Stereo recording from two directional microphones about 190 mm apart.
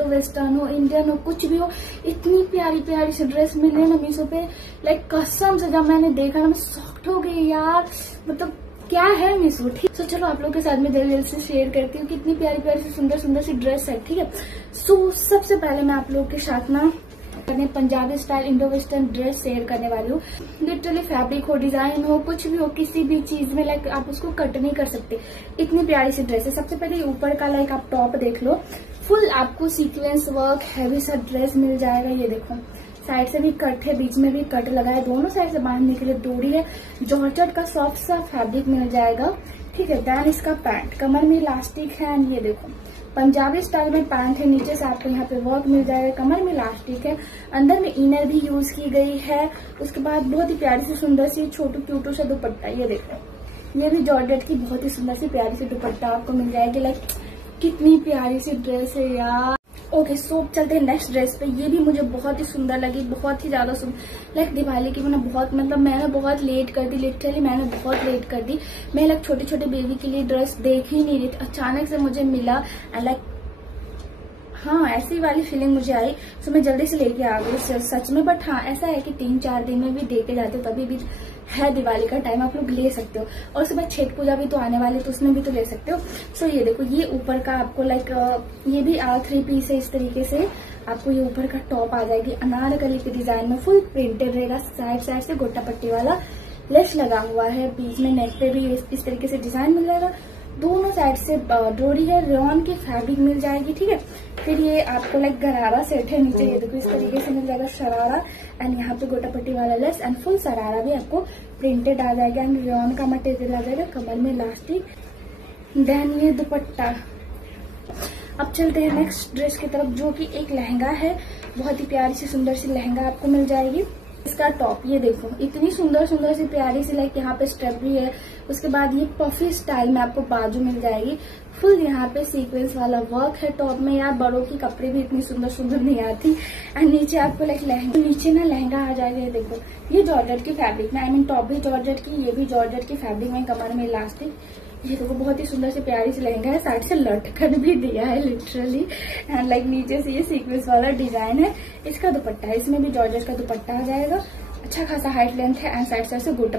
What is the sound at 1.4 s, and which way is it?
A woman's voice, 10° right (ahead or behind).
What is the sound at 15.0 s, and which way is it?
A woman's voice, 10° right (ahead or behind).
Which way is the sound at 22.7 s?
10° right (ahead or behind).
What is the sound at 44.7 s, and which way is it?
A woman's voice, 15° right (ahead or behind).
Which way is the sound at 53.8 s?
15° right (ahead or behind).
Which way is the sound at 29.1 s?
15° right (ahead or behind).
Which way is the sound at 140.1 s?
10° right (ahead or behind).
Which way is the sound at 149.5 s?
15° right (ahead or behind).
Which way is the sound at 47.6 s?
10° right (ahead or behind).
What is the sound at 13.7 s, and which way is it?
A woman's voice, 5° right (ahead or behind).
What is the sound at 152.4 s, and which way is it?
A woman's voice, 10° right (ahead or behind).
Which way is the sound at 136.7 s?
10° right (ahead or behind).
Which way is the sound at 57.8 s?
10° right (ahead or behind).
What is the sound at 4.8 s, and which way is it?
A woman's voice, 10° right (ahead or behind).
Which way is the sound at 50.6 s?
10° right (ahead or behind).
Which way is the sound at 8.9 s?
10° right (ahead or behind).